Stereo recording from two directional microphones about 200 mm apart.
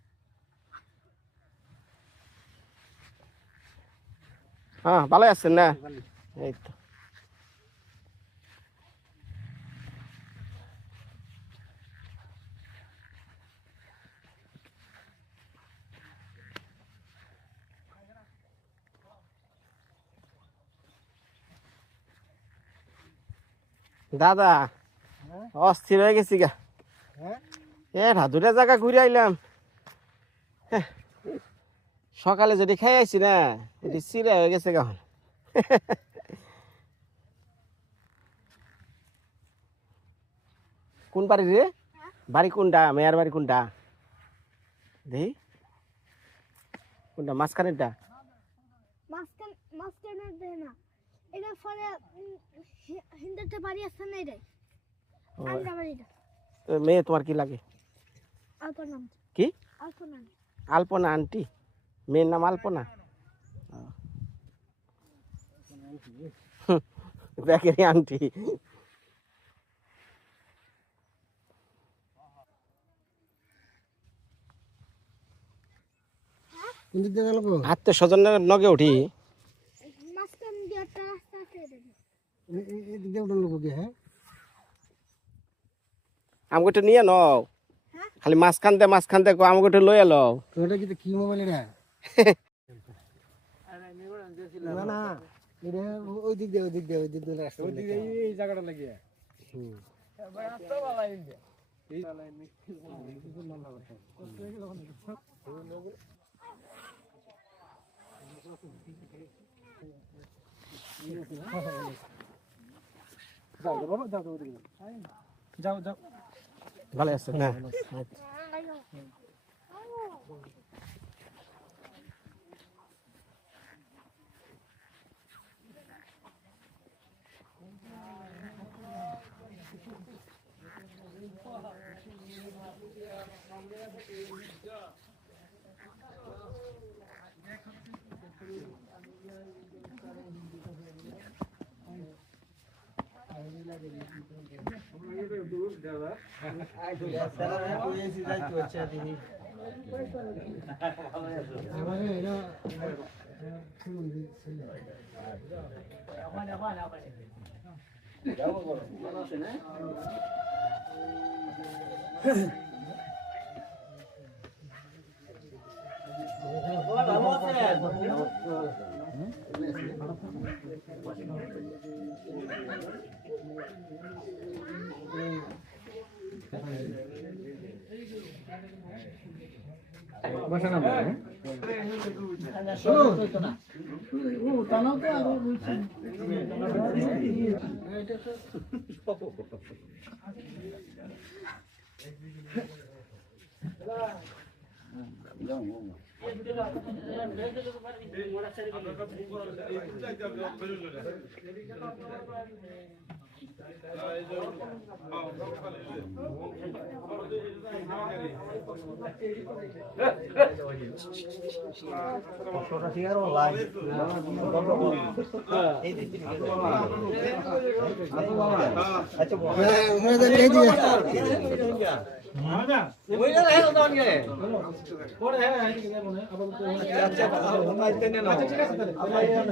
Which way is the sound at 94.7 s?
15° left (ahead or behind).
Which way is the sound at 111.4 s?
15° right (ahead or behind).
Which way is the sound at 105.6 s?
55° right (ahead or behind).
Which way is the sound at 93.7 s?
5° right (ahead or behind).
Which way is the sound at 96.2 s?
35° right (ahead or behind).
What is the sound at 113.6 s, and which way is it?
Speech, 5° right (ahead or behind).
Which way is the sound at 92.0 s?
5° right (ahead or behind).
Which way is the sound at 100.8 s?
10° right (ahead or behind).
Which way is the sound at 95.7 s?
10° right (ahead or behind).